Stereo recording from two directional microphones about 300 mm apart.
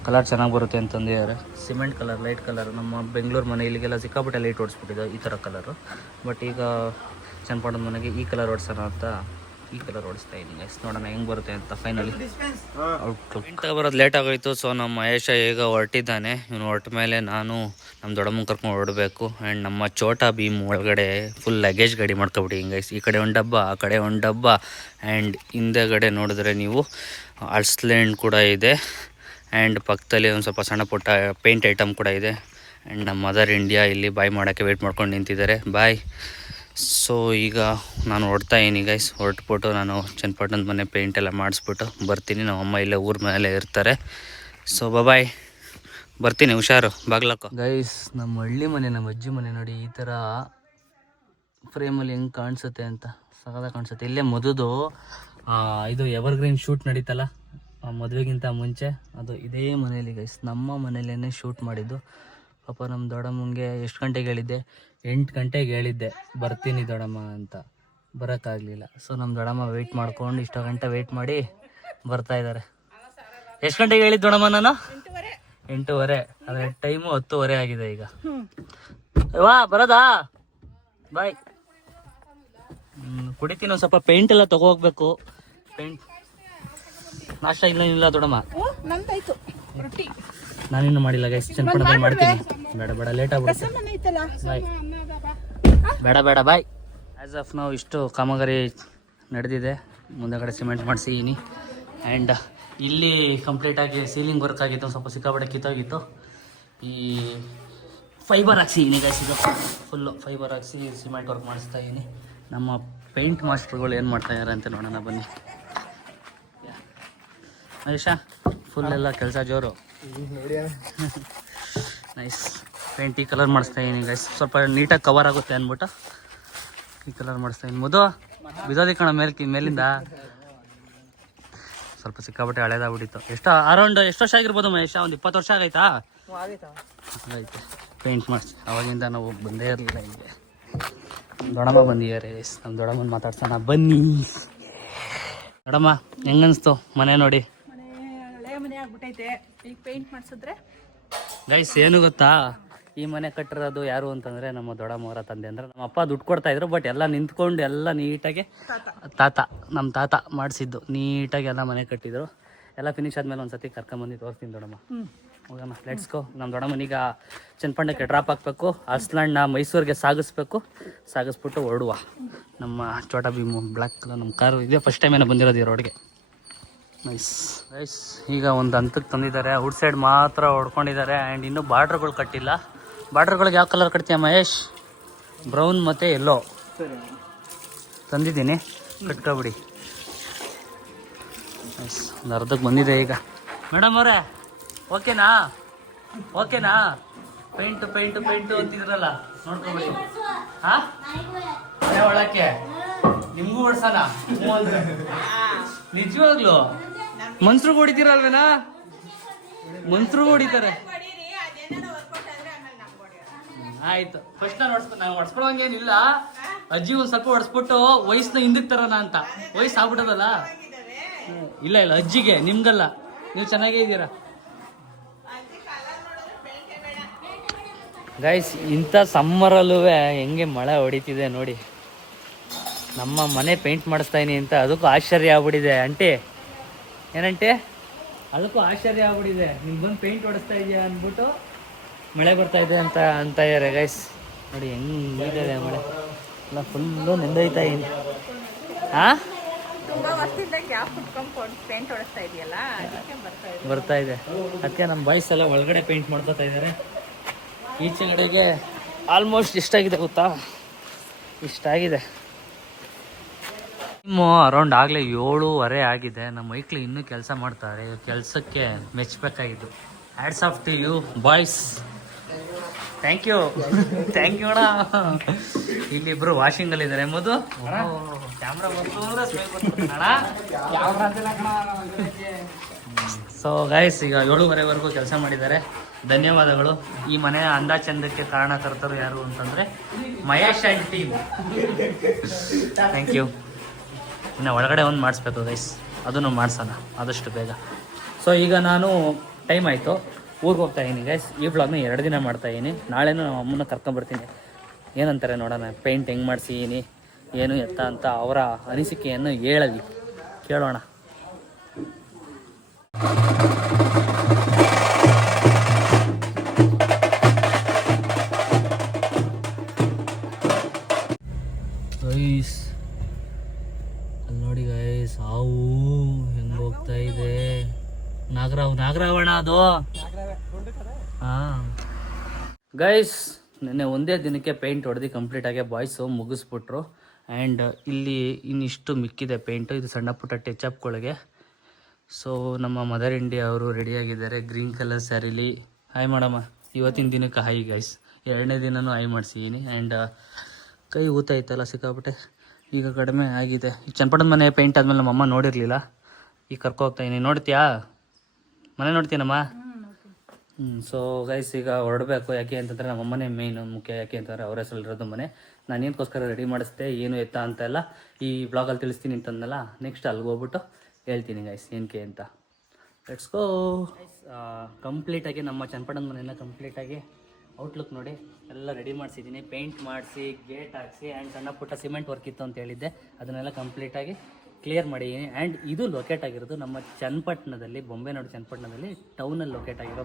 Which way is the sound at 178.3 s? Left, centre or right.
Centre.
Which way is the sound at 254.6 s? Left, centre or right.
Centre.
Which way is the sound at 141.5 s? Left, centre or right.
Centre.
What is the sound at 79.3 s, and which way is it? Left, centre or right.
Speech, centre.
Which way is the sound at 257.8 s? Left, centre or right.
Centre.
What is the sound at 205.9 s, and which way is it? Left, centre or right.
Speech, centre.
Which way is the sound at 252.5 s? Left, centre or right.
Centre.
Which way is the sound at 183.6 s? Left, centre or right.
Centre.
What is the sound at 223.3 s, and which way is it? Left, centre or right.
A woman's voice, centre.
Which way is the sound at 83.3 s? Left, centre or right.
Centre.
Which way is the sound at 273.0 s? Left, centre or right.
Centre.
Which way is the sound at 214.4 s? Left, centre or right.
Centre.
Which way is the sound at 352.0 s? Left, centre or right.
Centre.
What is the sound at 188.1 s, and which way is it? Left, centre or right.
Speech, centre.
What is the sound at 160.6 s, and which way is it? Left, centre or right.
Speech, centre.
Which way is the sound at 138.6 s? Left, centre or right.
Centre.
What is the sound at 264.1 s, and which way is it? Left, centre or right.
Speech, centre.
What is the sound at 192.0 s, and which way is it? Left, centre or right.
Speech, centre.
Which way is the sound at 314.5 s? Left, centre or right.
Centre.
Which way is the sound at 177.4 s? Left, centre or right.
Centre.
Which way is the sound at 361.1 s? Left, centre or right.
Centre.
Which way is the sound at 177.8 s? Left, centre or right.
Centre.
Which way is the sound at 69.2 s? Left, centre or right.
Centre.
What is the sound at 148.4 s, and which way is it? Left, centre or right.
A woman's voice, centre.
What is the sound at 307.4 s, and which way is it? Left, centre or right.
Speech, centre.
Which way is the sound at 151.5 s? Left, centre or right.
Right.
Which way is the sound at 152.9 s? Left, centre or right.
Centre.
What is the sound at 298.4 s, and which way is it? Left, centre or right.
Speech, centre.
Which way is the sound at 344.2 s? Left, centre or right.
Centre.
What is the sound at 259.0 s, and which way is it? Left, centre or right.
Speech, centre.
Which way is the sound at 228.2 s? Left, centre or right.
Centre.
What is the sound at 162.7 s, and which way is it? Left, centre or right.
Speech, centre.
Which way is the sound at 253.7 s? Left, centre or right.
Centre.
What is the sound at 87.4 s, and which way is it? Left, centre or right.
A man's voice, centre.